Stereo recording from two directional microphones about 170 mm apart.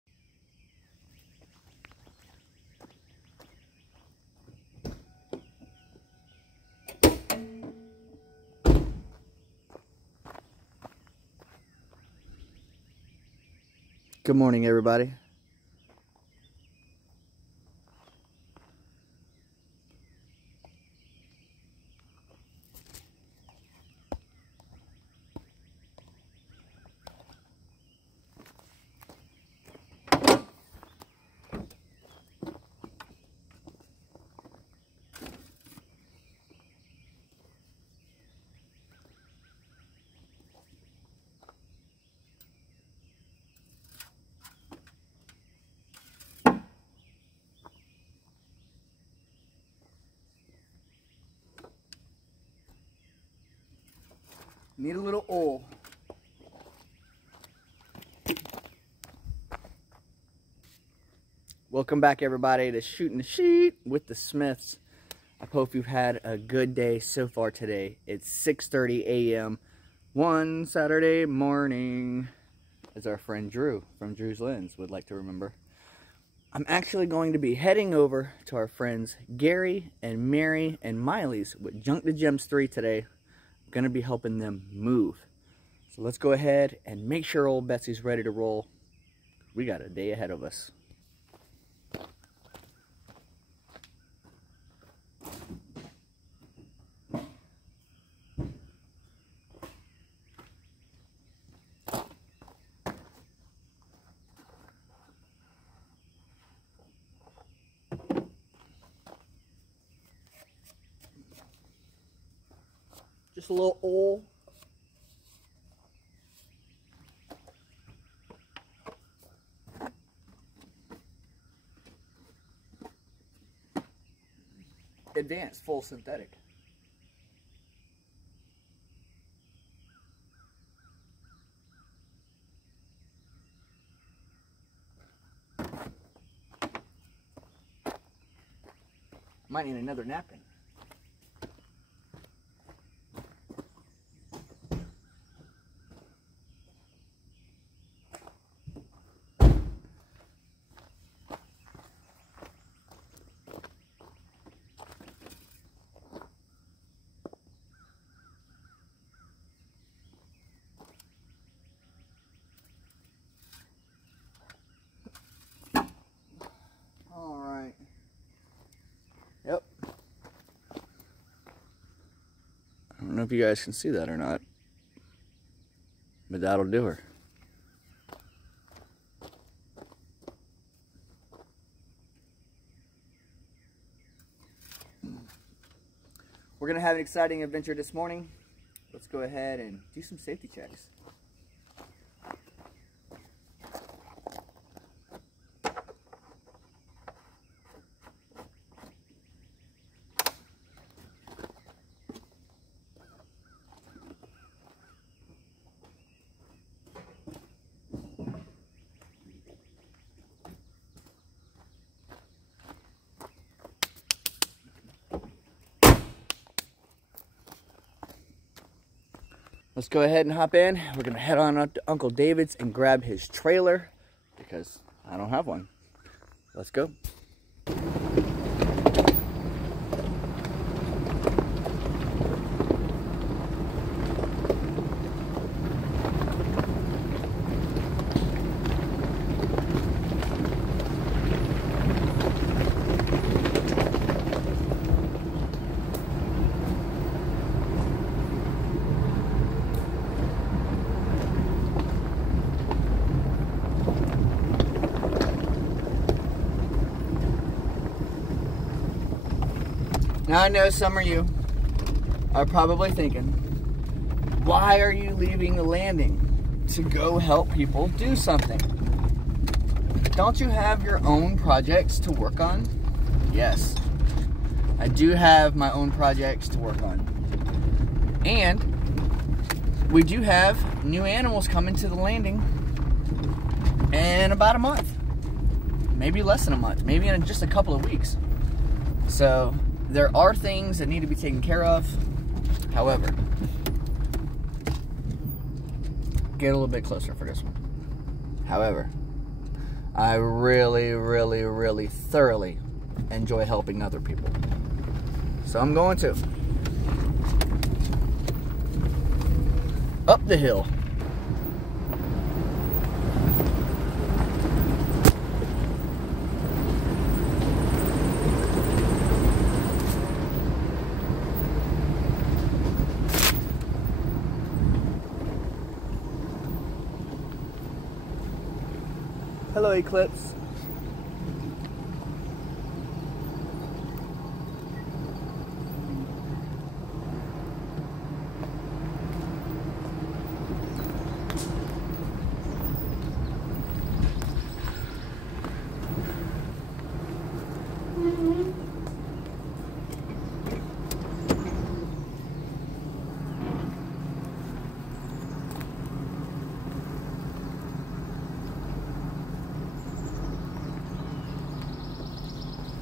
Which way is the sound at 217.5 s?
25° right (ahead or behind).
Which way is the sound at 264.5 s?
10° right (ahead or behind).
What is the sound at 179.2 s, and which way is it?
Walk, 30° left (ahead or behind).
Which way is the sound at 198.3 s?
10° right (ahead or behind).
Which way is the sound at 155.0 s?
10° left (ahead or behind).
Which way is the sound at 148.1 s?
30° right (ahead or behind).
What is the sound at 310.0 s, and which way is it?
Speech, 10° right (ahead or behind).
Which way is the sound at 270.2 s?
10° right (ahead or behind).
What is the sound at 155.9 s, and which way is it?
Walk, 25° left (ahead or behind).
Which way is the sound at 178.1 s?
30° left (ahead or behind).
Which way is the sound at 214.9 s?
10° right (ahead or behind).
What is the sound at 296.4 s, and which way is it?
Speech, 10° right (ahead or behind).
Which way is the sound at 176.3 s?
Centre (ahead or behind).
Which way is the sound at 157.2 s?
25° left (ahead or behind).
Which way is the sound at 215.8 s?
5° right (ahead or behind).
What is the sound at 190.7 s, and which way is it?
Walk, 30° left (ahead or behind).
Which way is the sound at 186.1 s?
15° left (ahead or behind).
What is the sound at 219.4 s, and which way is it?
Speech, 5° right (ahead or behind).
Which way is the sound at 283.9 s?
5° right (ahead or behind).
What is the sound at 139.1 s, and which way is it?
Speech, 20° right (ahead or behind).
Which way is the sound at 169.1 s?
25° left (ahead or behind).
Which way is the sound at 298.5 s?
15° right (ahead or behind).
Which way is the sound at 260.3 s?
Centre (ahead or behind).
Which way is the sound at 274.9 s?
10° right (ahead or behind).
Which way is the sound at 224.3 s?
5° right (ahead or behind).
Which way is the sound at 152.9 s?
30° left (ahead or behind).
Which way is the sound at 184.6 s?
10° left (ahead or behind).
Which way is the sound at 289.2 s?
15° right (ahead or behind).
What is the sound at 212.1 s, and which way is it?
Walk, 25° right (ahead or behind).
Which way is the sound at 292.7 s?
10° right (ahead or behind).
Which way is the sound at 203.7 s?
30° right (ahead or behind).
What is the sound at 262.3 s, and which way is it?
Speech, 5° right (ahead or behind).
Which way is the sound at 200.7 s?
25° right (ahead or behind).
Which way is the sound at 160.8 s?
25° left (ahead or behind).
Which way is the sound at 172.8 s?
Centre (ahead or behind).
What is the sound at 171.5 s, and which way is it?
Cricket, 10° left (ahead or behind).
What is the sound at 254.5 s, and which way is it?
Vehicle, 15° left (ahead or behind).